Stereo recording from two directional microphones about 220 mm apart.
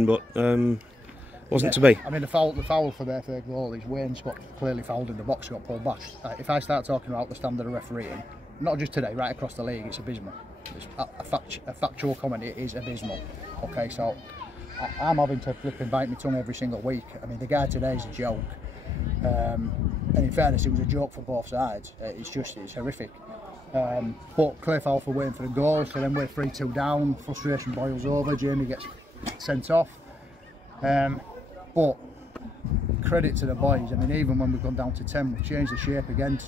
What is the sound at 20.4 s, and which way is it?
Speech, 10° right (ahead or behind).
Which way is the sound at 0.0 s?
10° right (ahead or behind).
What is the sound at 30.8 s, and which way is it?
Speech, 5° right (ahead or behind).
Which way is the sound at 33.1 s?
10° right (ahead or behind).